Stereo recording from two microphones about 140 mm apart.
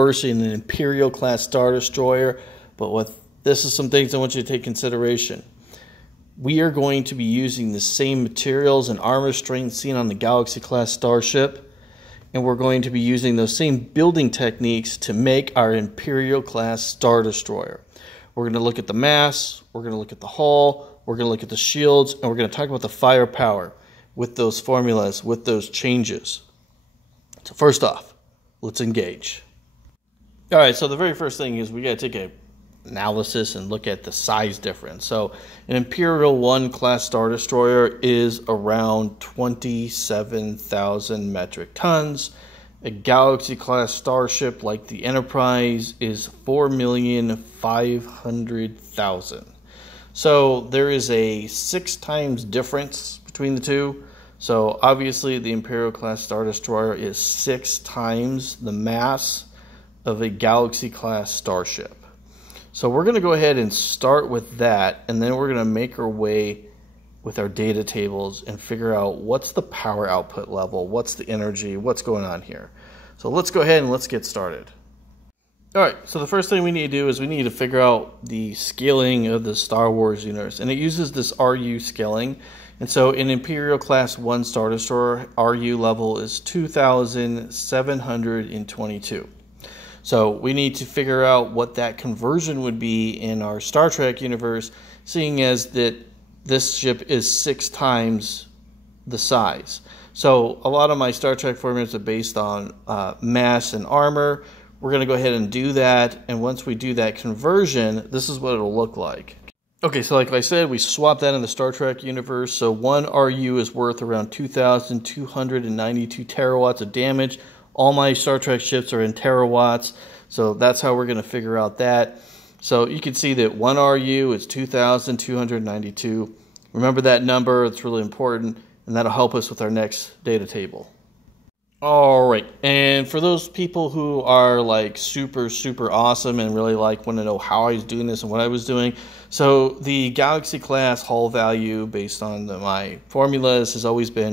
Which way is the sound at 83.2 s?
25° left (ahead or behind).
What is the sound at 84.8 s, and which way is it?
Speech, 15° left (ahead or behind).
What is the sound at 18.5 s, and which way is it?
Speech, 5° left (ahead or behind).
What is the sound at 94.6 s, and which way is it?
Speech, 5° right (ahead or behind).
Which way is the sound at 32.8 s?
10° right (ahead or behind).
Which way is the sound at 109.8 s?
10° left (ahead or behind).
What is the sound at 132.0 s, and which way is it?
Speech, 20° left (ahead or behind).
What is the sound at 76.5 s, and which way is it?
Speech, centre (ahead or behind).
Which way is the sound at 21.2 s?
5° left (ahead or behind).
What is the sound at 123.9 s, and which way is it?
Speech, 10° right (ahead or behind).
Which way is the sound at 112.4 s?
10° right (ahead or behind).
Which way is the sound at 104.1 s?
30° left (ahead or behind).